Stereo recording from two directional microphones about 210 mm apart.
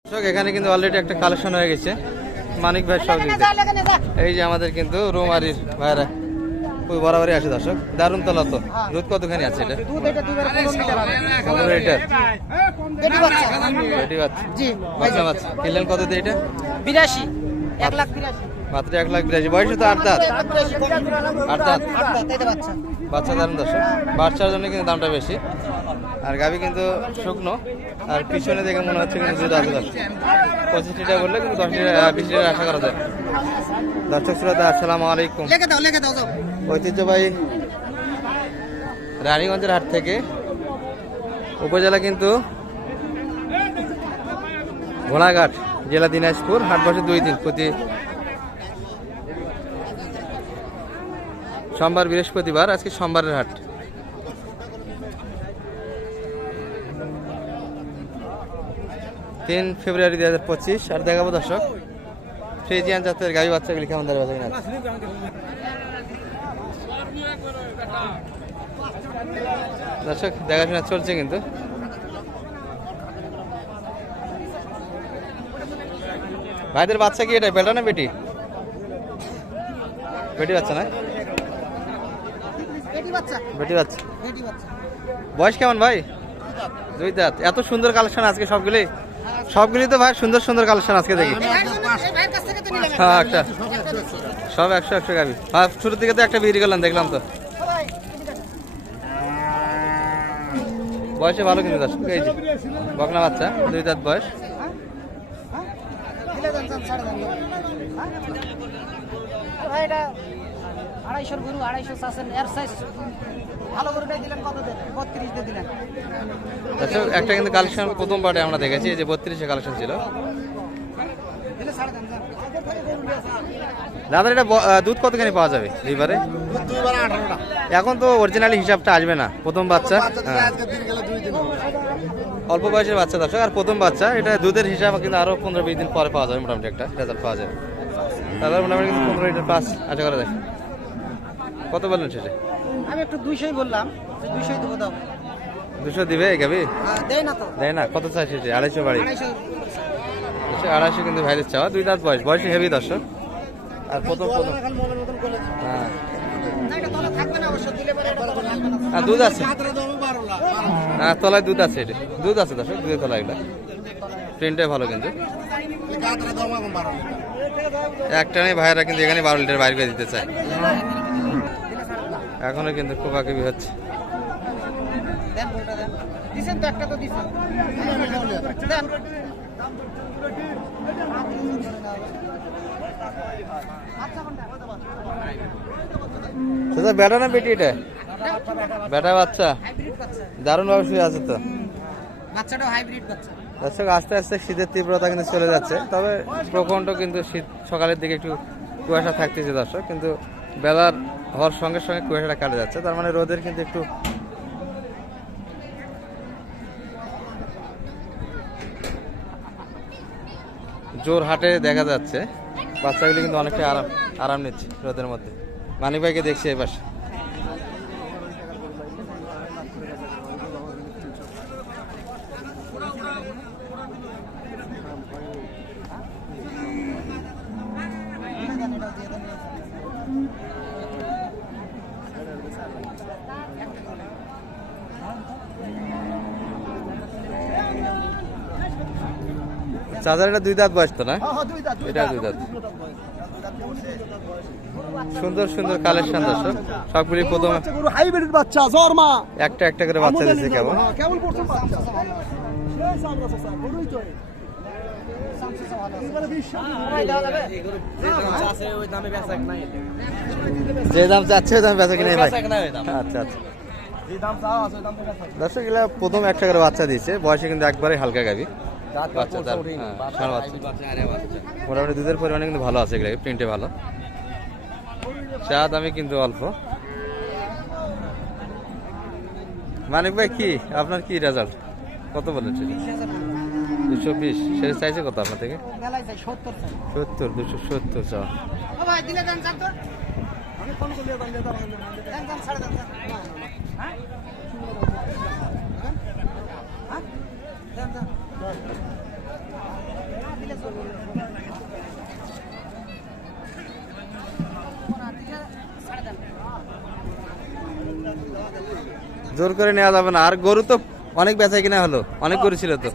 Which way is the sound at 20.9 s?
10° left (ahead or behind).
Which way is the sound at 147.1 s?
25° left (ahead or behind).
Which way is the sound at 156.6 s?
55° right (ahead or behind).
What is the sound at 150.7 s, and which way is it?
A man's voice, 5° right (ahead or behind).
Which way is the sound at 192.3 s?
55° left (ahead or behind).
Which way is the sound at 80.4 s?
5° right (ahead or behind).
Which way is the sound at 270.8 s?
45° left (ahead or behind).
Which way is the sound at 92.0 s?
55° right (ahead or behind).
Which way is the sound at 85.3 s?
5° right (ahead or behind).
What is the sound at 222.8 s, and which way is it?
Chatter, 50° right (ahead or behind).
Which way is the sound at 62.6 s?
Centre (ahead or behind).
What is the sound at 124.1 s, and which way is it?
A man's voice, 10° right (ahead or behind).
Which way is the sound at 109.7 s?
10° right (ahead or behind).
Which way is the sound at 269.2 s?
Centre (ahead or behind).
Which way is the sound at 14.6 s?
50° left (ahead or behind).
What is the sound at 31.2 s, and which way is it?
A man's voice, 5° right (ahead or behind).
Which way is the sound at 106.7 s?
15° right (ahead or behind).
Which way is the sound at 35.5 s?
55° left (ahead or behind).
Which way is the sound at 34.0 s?
10° right (ahead or behind).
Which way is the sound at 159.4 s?
35° right (ahead or behind).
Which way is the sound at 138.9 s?
30° right (ahead or behind).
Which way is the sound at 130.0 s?
15° right (ahead or behind).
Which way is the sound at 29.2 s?
50° right (ahead or behind).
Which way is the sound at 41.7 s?
5° right (ahead or behind).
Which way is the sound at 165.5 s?
50° right (ahead or behind).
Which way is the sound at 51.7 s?
10° right (ahead or behind).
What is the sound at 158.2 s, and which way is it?
Chatter, 25° right (ahead or behind).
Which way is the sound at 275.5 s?
5° right (ahead or behind).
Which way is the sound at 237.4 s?
50° left (ahead or behind).